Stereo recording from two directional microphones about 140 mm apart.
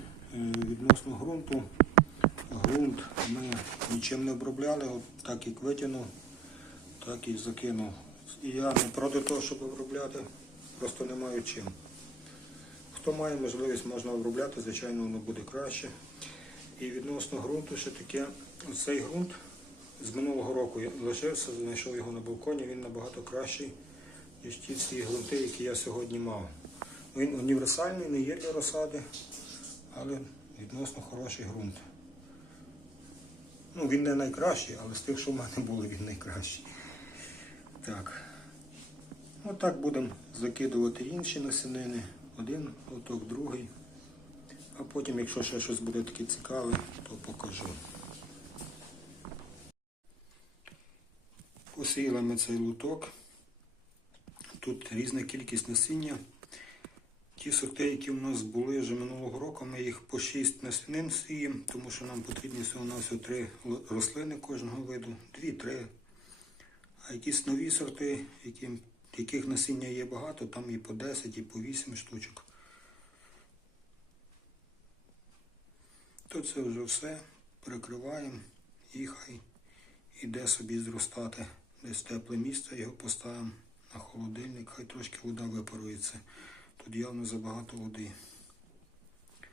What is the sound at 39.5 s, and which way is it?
Speech, 10° left (ahead or behind).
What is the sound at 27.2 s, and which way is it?
Speech, 15° left (ahead or behind).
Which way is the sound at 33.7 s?
20° left (ahead or behind).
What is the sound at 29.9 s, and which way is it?
Speech, 20° left (ahead or behind).